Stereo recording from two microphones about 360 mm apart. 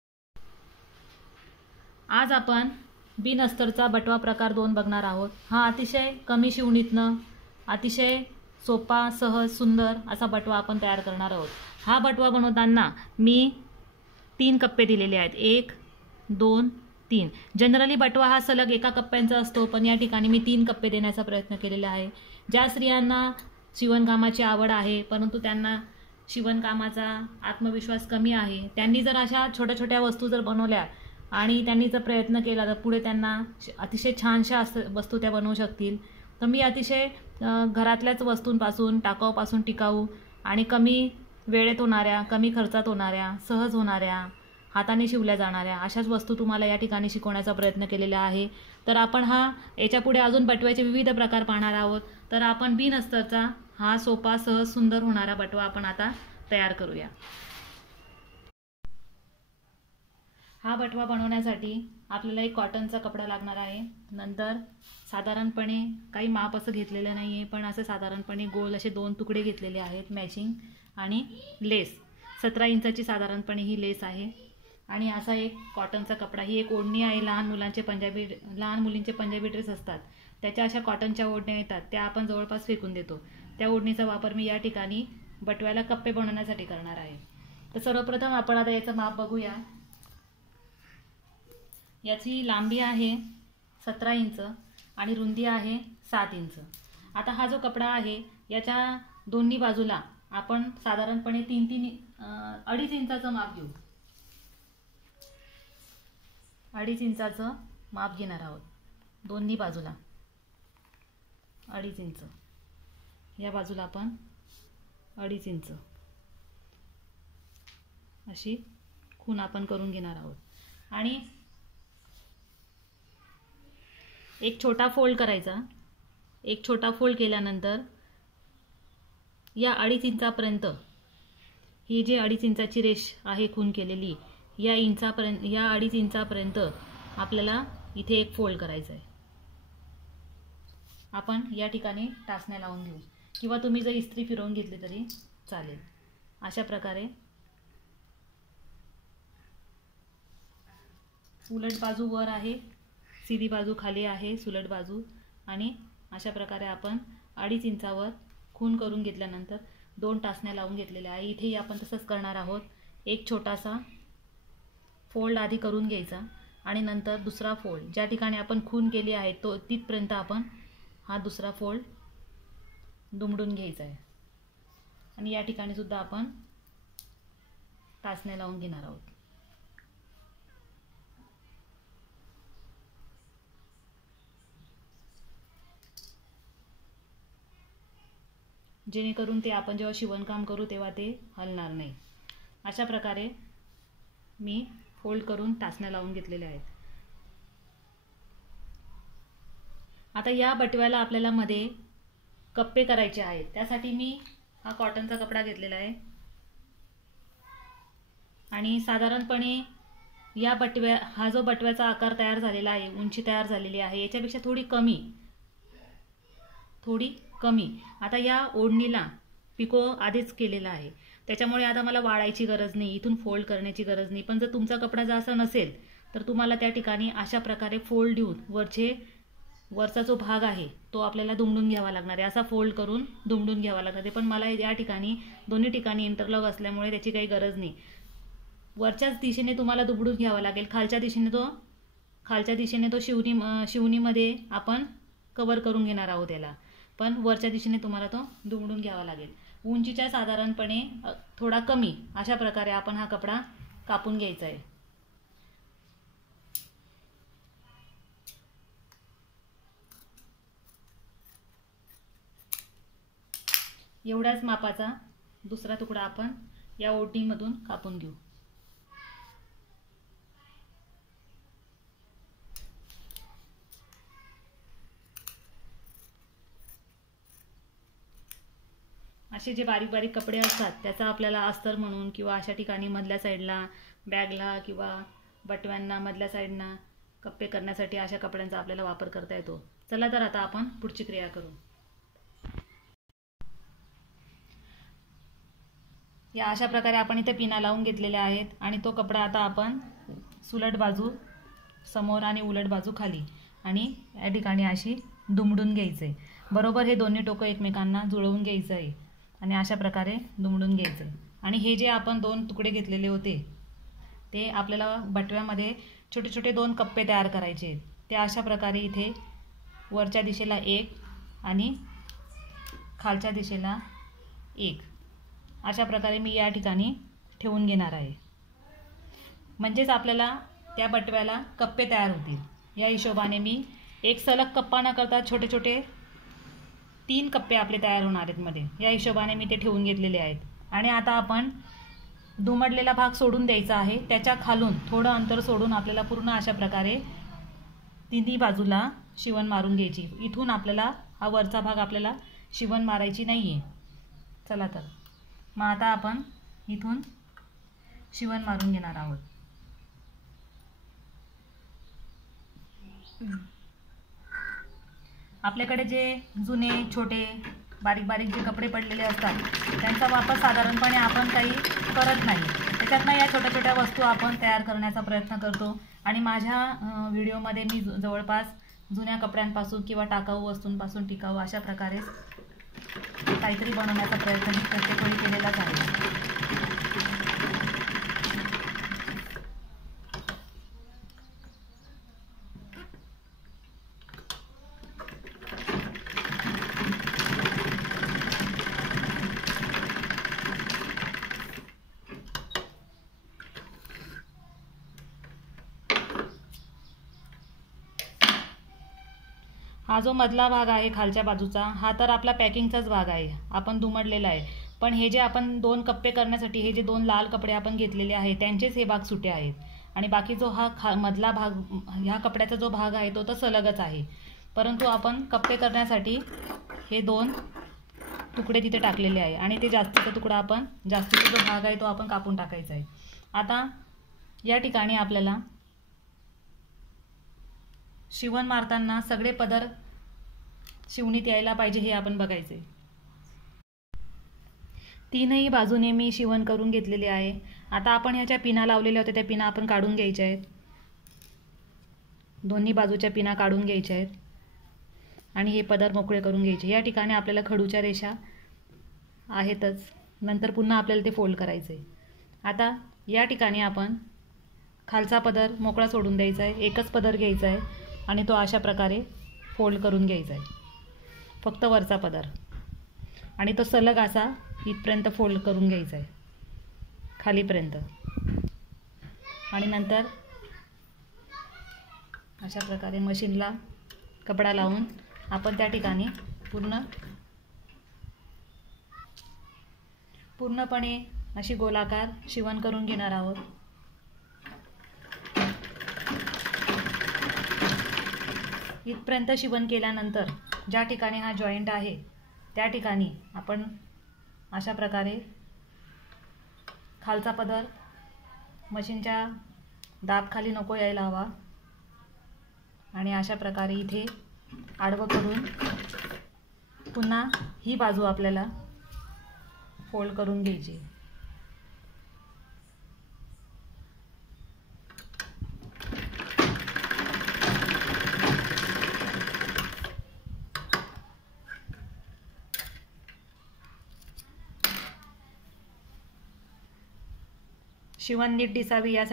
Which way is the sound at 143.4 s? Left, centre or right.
Centre.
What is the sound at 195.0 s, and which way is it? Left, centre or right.
A woman's voice, centre.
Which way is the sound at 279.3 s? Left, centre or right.
Centre.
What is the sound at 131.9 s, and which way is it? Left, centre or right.
Speech, centre.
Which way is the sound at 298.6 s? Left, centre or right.
Centre.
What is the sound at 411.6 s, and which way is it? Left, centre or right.
Speech, centre.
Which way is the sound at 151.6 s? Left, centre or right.
Centre.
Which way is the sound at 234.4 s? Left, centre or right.
Centre.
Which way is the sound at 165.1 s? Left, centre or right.
Centre.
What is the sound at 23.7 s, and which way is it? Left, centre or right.
A woman's voice, centre.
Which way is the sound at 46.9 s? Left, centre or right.
Centre.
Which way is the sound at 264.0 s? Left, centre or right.
Centre.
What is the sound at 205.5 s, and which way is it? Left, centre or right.
Speech, right.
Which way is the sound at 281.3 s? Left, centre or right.
Centre.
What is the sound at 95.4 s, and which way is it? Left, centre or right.
A woman's voice, centre.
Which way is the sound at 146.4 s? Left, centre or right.
Centre.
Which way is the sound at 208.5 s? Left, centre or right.
Centre.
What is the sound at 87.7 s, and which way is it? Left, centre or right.
Speech, centre.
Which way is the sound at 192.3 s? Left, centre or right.
Centre.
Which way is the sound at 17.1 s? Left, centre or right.
Centre.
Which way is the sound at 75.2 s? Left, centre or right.
Centre.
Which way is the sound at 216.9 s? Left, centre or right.
Centre.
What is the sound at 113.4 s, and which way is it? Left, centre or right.
A woman's voice, centre.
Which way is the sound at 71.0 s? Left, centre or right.
Centre.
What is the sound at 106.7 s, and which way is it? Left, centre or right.
Speech, centre.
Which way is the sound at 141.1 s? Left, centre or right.
Centre.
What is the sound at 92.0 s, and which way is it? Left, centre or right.
Speech, centre.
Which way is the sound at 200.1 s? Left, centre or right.
Centre.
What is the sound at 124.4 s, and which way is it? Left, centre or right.
Speech, centre.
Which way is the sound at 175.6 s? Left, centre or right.
Centre.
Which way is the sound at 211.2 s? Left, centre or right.
Centre.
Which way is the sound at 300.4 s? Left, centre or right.
Centre.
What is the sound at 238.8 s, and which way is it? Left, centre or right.
A woman's voice, centre.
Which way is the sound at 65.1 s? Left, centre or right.
Centre.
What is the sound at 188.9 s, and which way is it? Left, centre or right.
A woman's voice, centre.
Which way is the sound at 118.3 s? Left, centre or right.
Centre.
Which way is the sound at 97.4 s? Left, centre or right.
Centre.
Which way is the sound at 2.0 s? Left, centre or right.
Centre.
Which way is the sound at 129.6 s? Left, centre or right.
Centre.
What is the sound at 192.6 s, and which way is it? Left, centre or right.
A woman's voice, centre.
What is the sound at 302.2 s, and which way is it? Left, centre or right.
Speech, centre.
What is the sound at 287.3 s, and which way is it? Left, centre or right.
A woman's voice, centre.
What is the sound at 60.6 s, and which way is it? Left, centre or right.
A woman's voice, centre.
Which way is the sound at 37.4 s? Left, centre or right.
Centre.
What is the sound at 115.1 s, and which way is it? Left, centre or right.
A woman's voice, centre.